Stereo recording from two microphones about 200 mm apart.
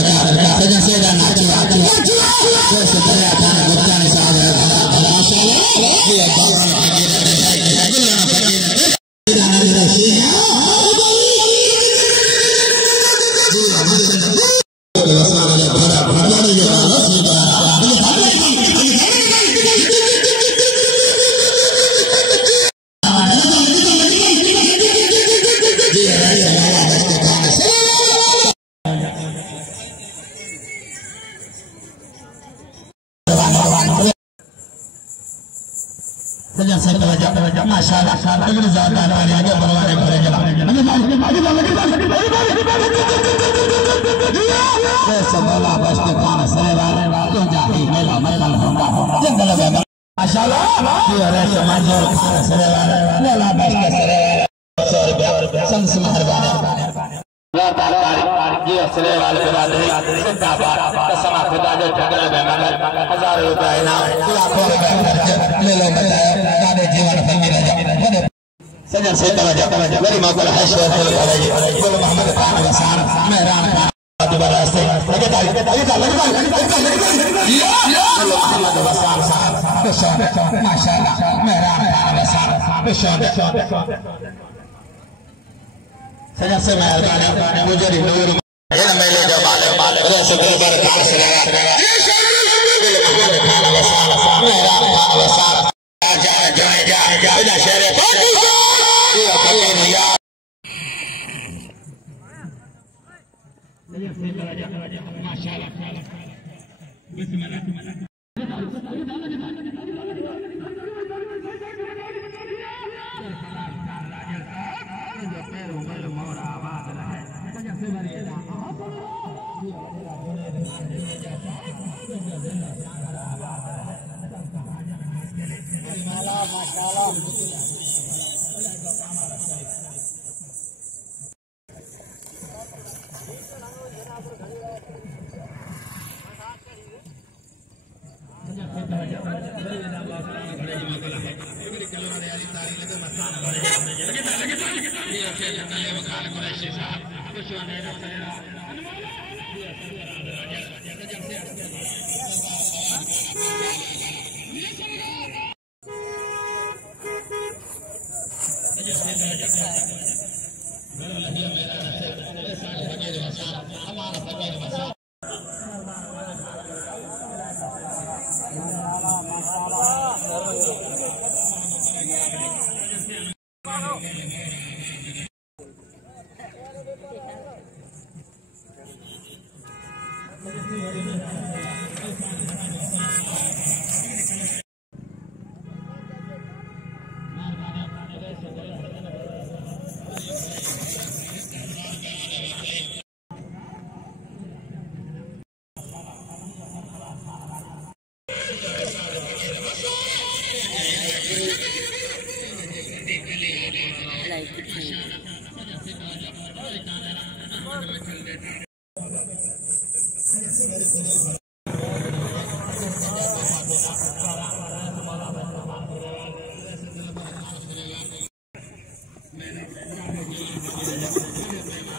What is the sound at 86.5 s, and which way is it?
A man's voice, 55° left (ahead or behind).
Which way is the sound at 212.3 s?
15° left (ahead or behind).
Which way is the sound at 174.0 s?
50° left (ahead or behind).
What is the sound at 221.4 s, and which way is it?
Music, 50° left (ahead or behind).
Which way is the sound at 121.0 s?
Centre (ahead or behind).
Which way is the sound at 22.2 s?
20° left (ahead or behind).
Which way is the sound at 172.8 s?
15° left (ahead or behind).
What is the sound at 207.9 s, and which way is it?
A man's voice, 55° left (ahead or behind).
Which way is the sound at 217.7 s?
25° left (ahead or behind).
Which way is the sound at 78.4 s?
15° left (ahead or behind).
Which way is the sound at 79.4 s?
55° left (ahead or behind).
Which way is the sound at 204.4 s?
55° left (ahead or behind).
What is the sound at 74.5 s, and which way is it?
Music, 30° right (ahead or behind).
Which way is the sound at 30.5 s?
50° left (ahead or behind).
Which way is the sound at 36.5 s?
90° left.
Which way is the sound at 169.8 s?
30° right (ahead or behind).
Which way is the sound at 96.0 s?
50° left (ahead or behind).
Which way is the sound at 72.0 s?
50° left (ahead or behind).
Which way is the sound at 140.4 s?
10° left (ahead or behind).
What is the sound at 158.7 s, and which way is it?
Music, 10° left (ahead or behind).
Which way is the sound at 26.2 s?
10° left (ahead or behind).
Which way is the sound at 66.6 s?
50° left (ahead or behind).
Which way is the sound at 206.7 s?
40° left (ahead or behind).